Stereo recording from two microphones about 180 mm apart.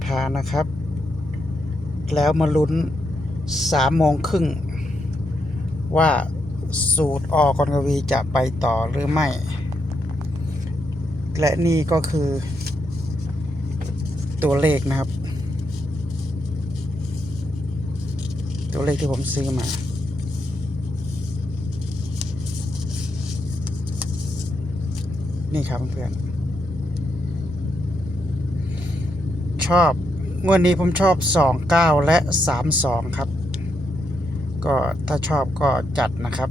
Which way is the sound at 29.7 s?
5° right (ahead or behind).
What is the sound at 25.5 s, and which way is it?
Speech, 10° right (ahead or behind).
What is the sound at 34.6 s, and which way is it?
Speech, 5° right (ahead or behind).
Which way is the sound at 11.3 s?
15° right (ahead or behind).